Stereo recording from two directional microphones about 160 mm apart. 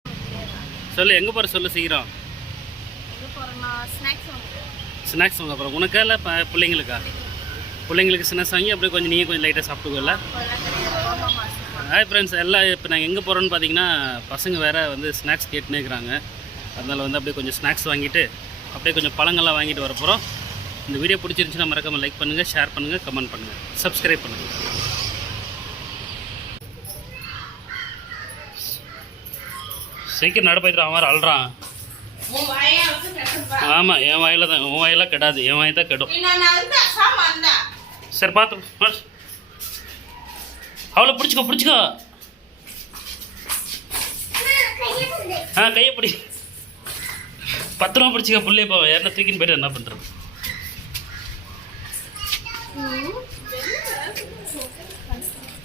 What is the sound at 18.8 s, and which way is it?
Speech, 5° left (ahead or behind).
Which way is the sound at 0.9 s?
5° left (ahead or behind).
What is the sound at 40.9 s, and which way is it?
Speech, centre (ahead or behind).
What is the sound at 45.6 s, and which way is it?
Speech, 15° left (ahead or behind).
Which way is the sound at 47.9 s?
20° left (ahead or behind).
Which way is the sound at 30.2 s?
15° left (ahead or behind).